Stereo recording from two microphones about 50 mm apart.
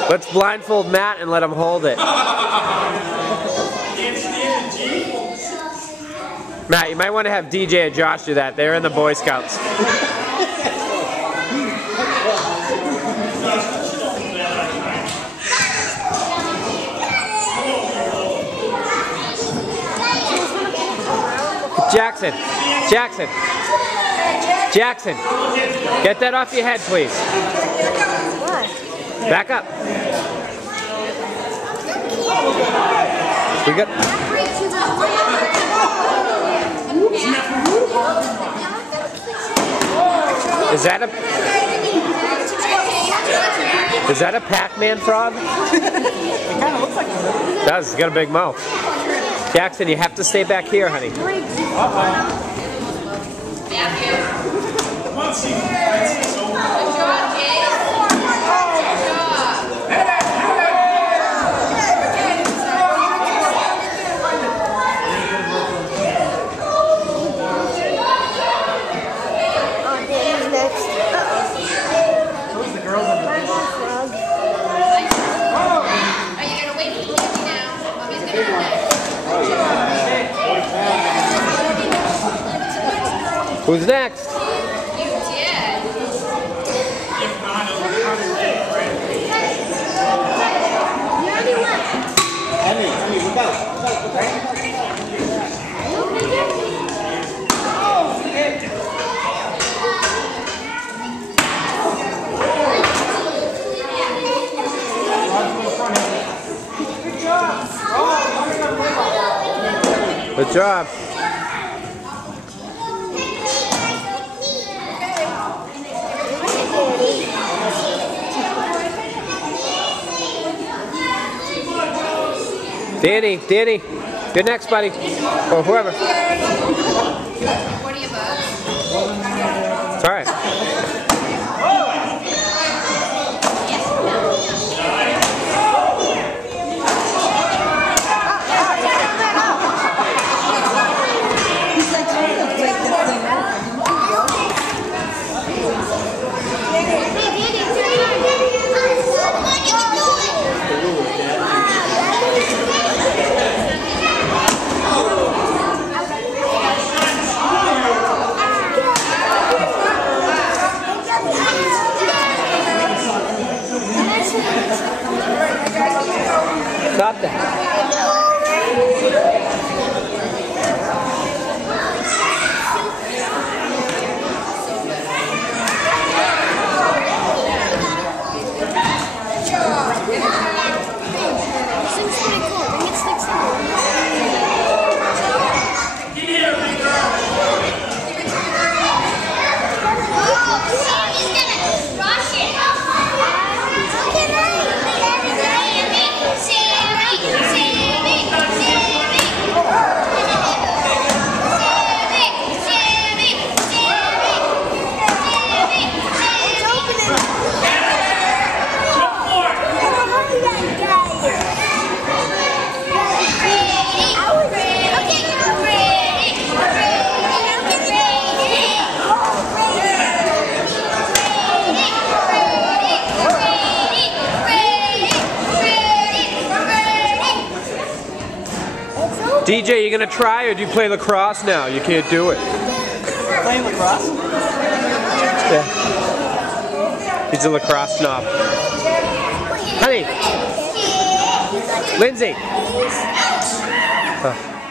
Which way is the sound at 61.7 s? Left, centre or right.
Centre.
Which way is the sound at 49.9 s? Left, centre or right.
Centre.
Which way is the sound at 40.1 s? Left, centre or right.
Centre.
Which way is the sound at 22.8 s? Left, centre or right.
Centre.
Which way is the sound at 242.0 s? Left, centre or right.
Left.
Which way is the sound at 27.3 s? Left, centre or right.
Left.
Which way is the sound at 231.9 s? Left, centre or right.
Centre.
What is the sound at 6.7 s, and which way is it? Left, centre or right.
A man's voice, left.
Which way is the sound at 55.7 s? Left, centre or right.
Centre.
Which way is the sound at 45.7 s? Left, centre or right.
Left.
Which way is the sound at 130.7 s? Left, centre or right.
Centre.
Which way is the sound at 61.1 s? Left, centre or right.
Centre.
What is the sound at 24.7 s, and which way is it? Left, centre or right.
A man's voice, centre.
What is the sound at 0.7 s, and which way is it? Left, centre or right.
A man's voice, left.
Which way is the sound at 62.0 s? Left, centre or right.
Centre.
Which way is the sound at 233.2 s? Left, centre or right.
Left.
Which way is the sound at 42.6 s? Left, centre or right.
Centre.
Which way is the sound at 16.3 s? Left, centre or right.
Centre.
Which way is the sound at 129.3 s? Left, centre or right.
Centre.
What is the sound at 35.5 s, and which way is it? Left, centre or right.
Chatter, centre.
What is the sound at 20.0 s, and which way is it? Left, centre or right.
Children playing, right.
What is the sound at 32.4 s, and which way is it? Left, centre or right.
A man's voice, centre.